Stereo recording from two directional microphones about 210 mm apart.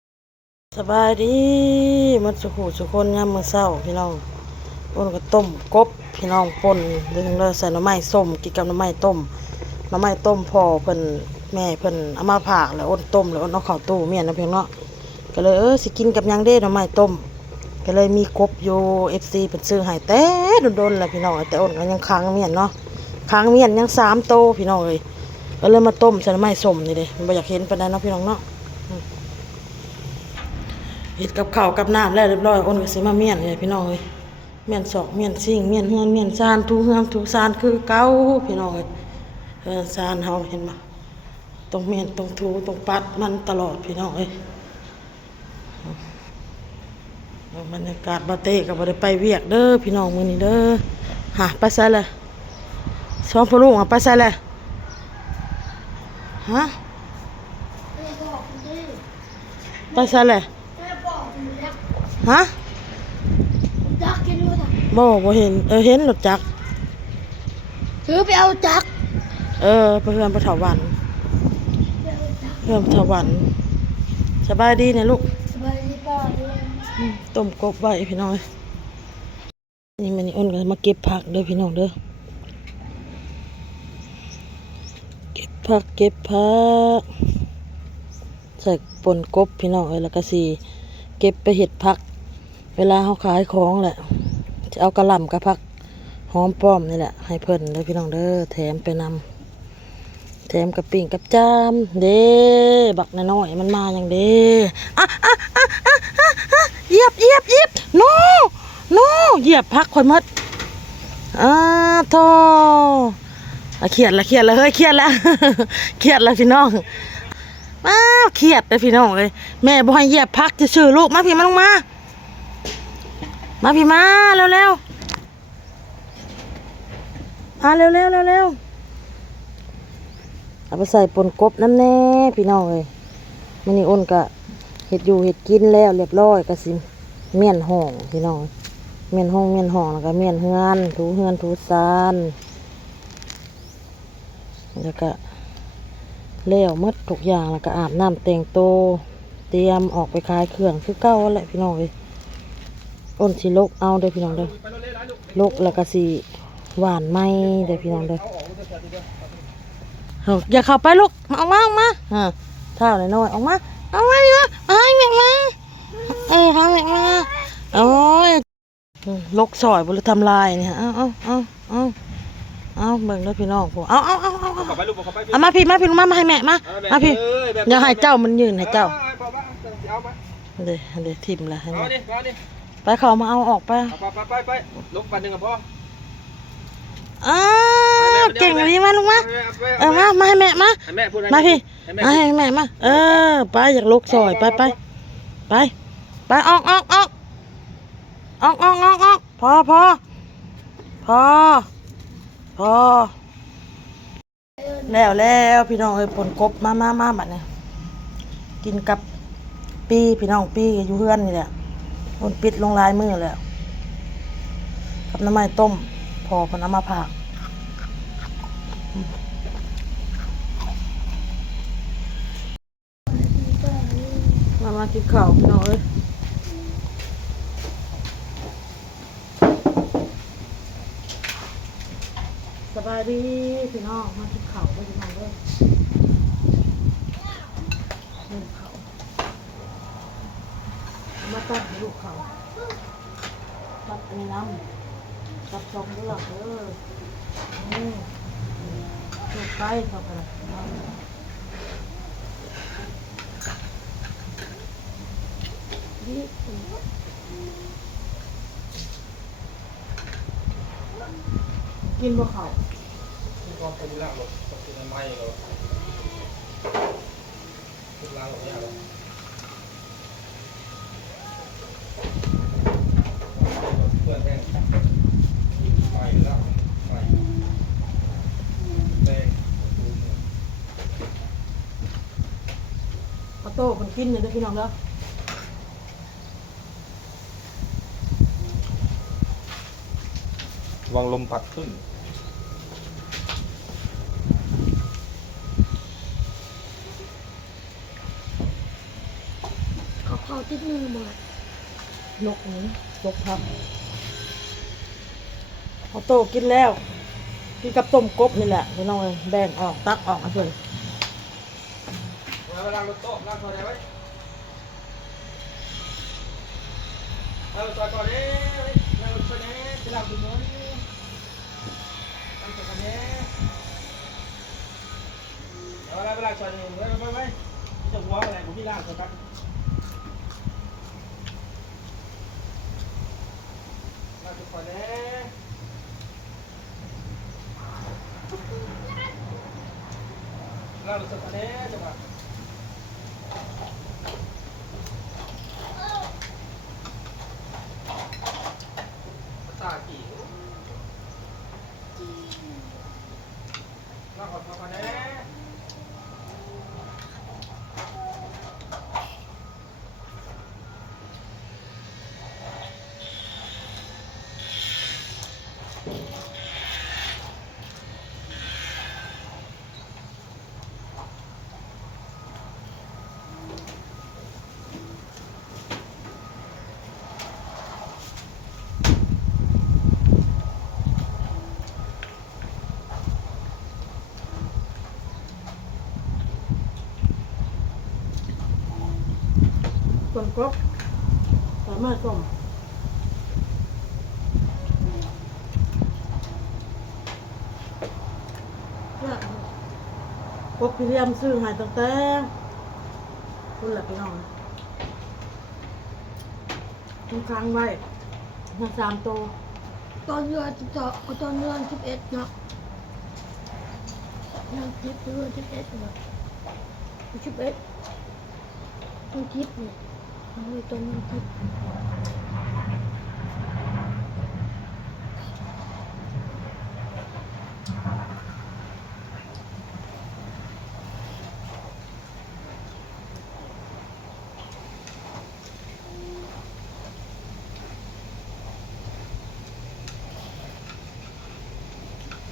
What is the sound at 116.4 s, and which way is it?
Speech, 15° right (ahead or behind).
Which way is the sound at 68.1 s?
50° right (ahead or behind).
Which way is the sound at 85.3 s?
30° right (ahead or behind).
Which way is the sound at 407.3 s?
15° right (ahead or behind).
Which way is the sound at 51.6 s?
15° right (ahead or behind).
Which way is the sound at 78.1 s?
15° right (ahead or behind).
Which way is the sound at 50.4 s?
5° left (ahead or behind).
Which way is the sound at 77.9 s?
Centre (ahead or behind).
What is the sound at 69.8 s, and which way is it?
Speech, 15° right (ahead or behind).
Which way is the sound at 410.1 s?
5° left (ahead or behind).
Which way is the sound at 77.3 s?
15° left (ahead or behind).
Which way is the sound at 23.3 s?
10° right (ahead or behind).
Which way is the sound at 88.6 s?
25° right (ahead or behind).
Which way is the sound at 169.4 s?
5° right (ahead or behind).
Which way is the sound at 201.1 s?
Centre (ahead or behind).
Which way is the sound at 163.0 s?
10° right (ahead or behind).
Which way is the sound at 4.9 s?
15° left (ahead or behind).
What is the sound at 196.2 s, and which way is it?
Speech, 10° right (ahead or behind).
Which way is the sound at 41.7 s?
20° right (ahead or behind).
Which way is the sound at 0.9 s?
5° left (ahead or behind).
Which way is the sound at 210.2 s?
10° right (ahead or behind).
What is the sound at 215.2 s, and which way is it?
A woman's voice, 10° right (ahead or behind).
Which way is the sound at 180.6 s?
5° right (ahead or behind).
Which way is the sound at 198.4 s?
Centre (ahead or behind).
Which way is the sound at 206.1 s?
10° left (ahead or behind).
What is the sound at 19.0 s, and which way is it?
Speech, 10° right (ahead or behind).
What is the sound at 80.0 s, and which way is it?
Speech, 20° right (ahead or behind).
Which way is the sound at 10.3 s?
Centre (ahead or behind).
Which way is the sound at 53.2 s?
10° right (ahead or behind).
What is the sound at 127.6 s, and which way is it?
Speech, 10° left (ahead or behind).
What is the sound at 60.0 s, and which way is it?
A woman's voice, 25° right (ahead or behind).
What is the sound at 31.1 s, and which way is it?
A man's voice, 10° right (ahead or behind).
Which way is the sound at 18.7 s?
10° left (ahead or behind).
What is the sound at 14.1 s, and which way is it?
Speech, 15° right (ahead or behind).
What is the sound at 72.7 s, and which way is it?
Speech, 20° right (ahead or behind).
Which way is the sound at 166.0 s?
35° right (ahead or behind).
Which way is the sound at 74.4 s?
5° right (ahead or behind).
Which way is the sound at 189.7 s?
15° right (ahead or behind).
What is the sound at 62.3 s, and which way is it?
A man's voice, 15° right (ahead or behind).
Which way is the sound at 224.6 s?
5° left (ahead or behind).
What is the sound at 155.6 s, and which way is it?
Speech, 5° right (ahead or behind).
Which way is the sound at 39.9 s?
5° right (ahead or behind).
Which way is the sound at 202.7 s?
5° left (ahead or behind).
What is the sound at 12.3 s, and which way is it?
Mantra, centre (ahead or behind).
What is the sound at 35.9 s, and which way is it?
A woman's voice, 30° right (ahead or behind).